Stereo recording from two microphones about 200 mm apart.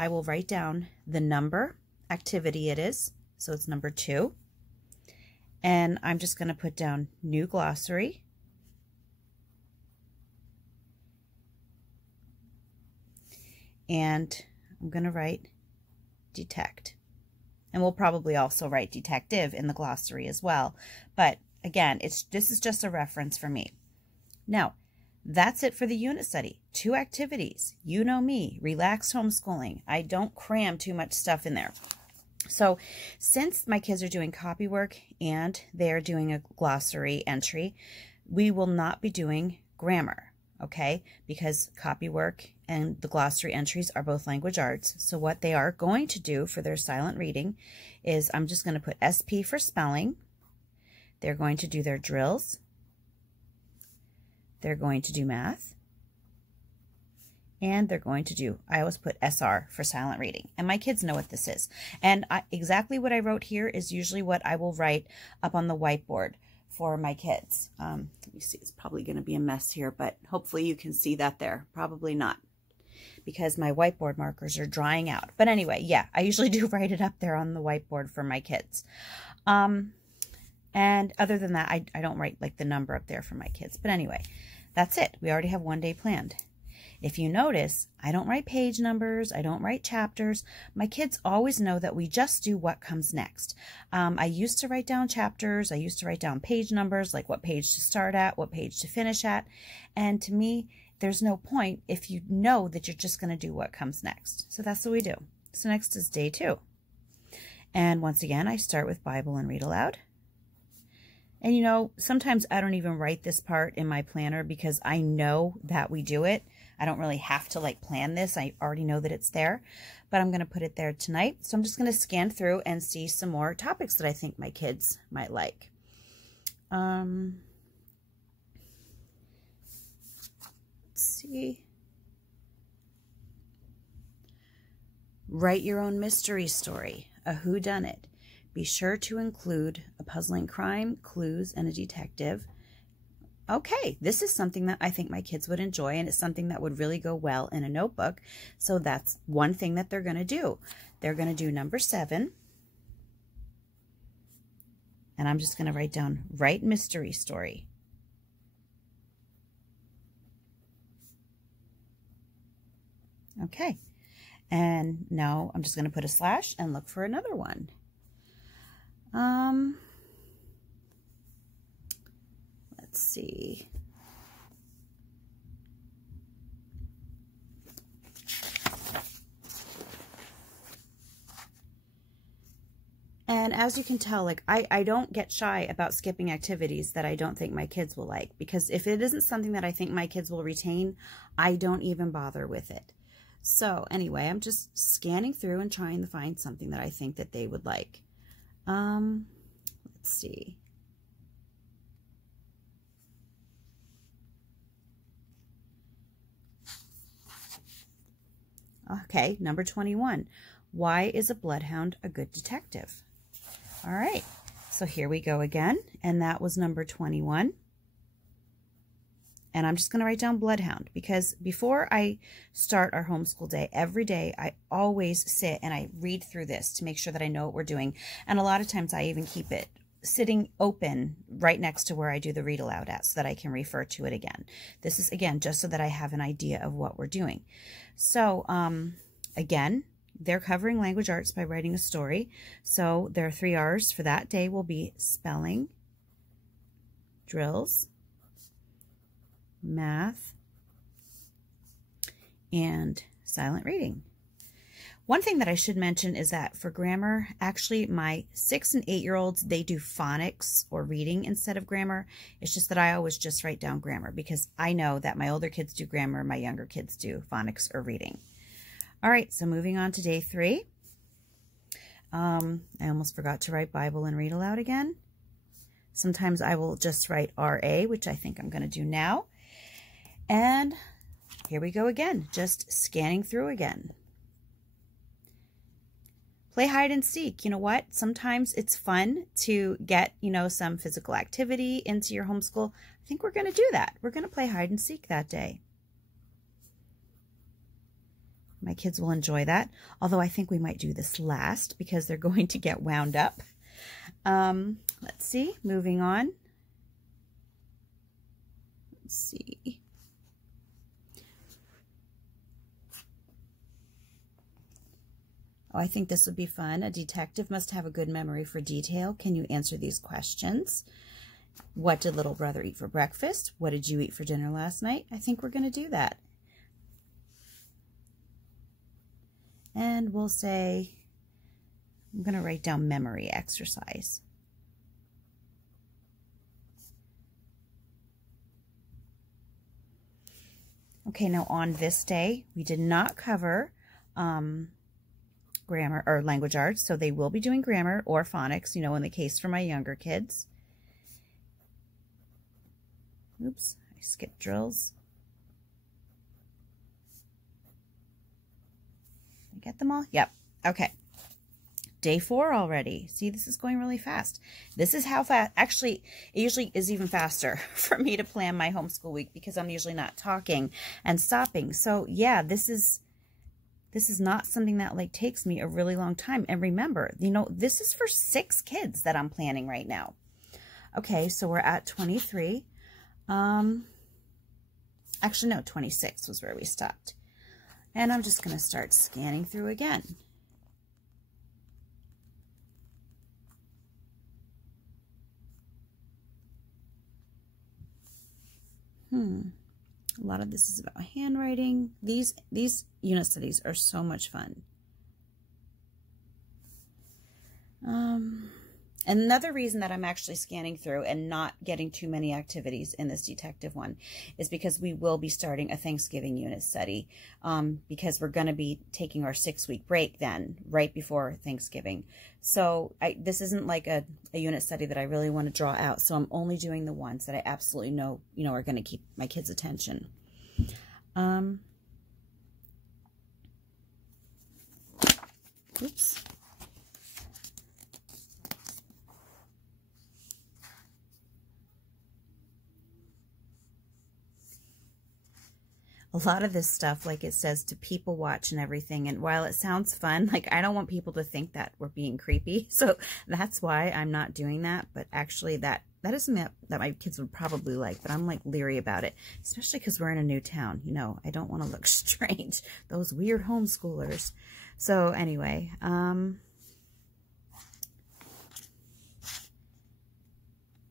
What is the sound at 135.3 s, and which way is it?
Speech, centre (ahead or behind).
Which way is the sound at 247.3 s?
10° right (ahead or behind).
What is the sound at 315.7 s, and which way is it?
Speech, 25° right (ahead or behind).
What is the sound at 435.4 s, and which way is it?
Tearing, centre (ahead or behind).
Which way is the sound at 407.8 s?
25° right (ahead or behind).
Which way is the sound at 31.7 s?
25° right (ahead or behind).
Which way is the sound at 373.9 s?
5° right (ahead or behind).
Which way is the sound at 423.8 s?
10° right (ahead or behind).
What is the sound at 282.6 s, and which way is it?
Speech, centre (ahead or behind).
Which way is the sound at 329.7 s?
20° right (ahead or behind).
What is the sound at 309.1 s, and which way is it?
Whispering, 25° right (ahead or behind).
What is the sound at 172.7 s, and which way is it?
Speech, 15° right (ahead or behind).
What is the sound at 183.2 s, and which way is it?
A woman's voice, 20° right (ahead or behind).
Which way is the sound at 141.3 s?
5° left (ahead or behind).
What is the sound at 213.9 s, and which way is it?
Speech, 5° right (ahead or behind).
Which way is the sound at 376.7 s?
10° right (ahead or behind).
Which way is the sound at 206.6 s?
Centre (ahead or behind).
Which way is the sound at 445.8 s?
15° right (ahead or behind).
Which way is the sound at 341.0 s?
Centre (ahead or behind).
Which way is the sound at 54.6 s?
10° right (ahead or behind).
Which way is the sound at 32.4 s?
5° right (ahead or behind).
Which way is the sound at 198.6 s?
20° right (ahead or behind).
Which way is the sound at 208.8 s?
15° right (ahead or behind).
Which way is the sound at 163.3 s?
5° right (ahead or behind).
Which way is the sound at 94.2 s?
Centre (ahead or behind).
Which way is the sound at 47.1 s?
5° right (ahead or behind).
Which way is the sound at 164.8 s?
10° right (ahead or behind).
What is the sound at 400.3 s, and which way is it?
Speech, 30° right (ahead or behind).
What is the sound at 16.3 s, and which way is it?
Speech, centre (ahead or behind).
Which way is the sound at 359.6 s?
10° right (ahead or behind).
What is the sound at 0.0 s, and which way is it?
Speech, centre (ahead or behind).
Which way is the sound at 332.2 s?
5° right (ahead or behind).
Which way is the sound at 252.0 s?
10° right (ahead or behind).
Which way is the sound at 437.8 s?
25° right (ahead or behind).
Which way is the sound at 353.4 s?
10° right (ahead or behind).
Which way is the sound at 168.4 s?
15° right (ahead or behind).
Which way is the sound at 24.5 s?
5° right (ahead or behind).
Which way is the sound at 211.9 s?
10° right (ahead or behind).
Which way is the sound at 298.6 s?
5° right (ahead or behind).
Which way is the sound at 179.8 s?
20° right (ahead or behind).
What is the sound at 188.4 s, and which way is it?
A woman's voice, 5° right (ahead or behind).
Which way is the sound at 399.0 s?
30° right (ahead or behind).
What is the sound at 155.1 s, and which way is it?
Speech, 5° right (ahead or behind).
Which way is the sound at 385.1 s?
20° right (ahead or behind).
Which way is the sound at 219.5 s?
5° right (ahead or behind).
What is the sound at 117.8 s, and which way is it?
Speech, centre (ahead or behind).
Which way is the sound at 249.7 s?
10° right (ahead or behind).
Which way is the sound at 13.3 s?
Centre (ahead or behind).